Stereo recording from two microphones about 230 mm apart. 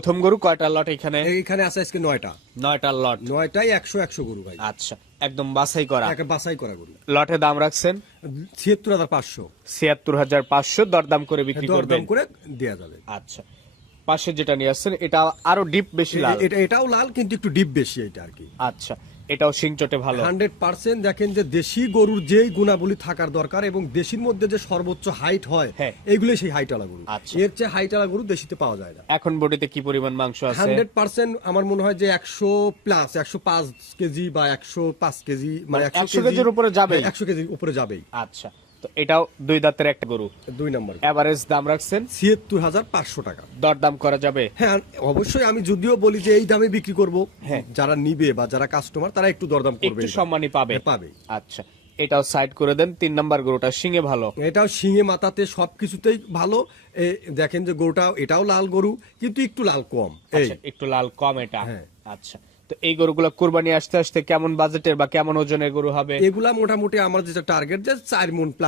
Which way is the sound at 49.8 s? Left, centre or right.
Right.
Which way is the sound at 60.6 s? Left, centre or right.
Right.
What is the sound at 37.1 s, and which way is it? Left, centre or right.
Speech, left.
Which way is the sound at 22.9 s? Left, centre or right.
Left.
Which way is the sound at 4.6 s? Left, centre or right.
Right.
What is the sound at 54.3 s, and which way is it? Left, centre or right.
Speech, left.